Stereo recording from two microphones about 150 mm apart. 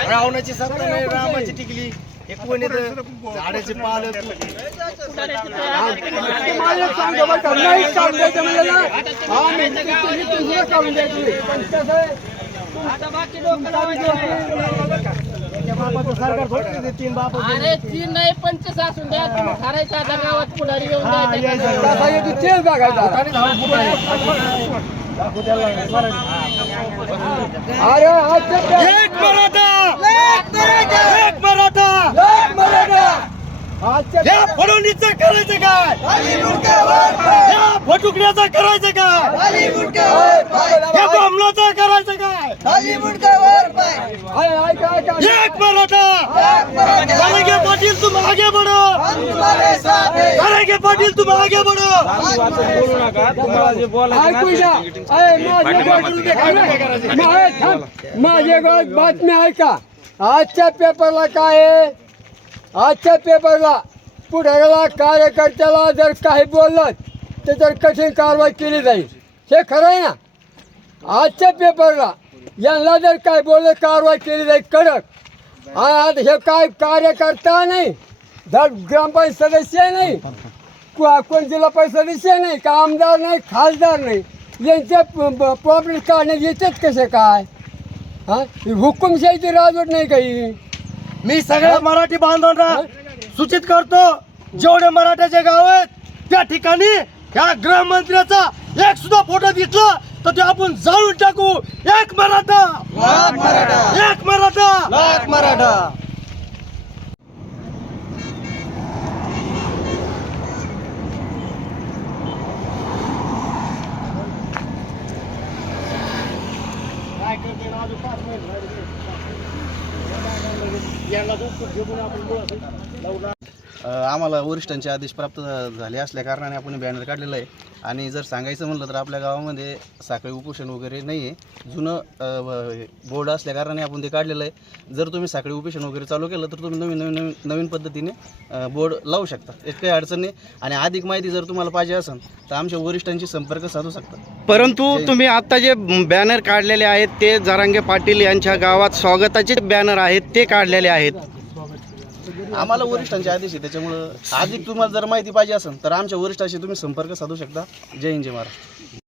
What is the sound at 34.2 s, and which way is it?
A man's voice, 80° right.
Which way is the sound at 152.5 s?
30° right (ahead or behind).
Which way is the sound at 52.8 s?
45° left (ahead or behind).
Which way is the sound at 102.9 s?
40° left (ahead or behind).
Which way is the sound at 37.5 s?
35° right (ahead or behind).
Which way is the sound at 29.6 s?
90° right.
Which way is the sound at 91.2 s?
25° left (ahead or behind).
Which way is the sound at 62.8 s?
20° right (ahead or behind).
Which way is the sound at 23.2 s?
20° right (ahead or behind).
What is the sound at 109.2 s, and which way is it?
Vehicle, 35° left (ahead or behind).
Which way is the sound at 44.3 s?
45° right (ahead or behind).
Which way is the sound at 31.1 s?
75° right (ahead or behind).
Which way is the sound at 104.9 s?
30° left (ahead or behind).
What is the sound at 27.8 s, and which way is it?
Speech, 70° right (ahead or behind).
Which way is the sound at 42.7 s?
65° right (ahead or behind).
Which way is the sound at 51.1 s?
40° right (ahead or behind).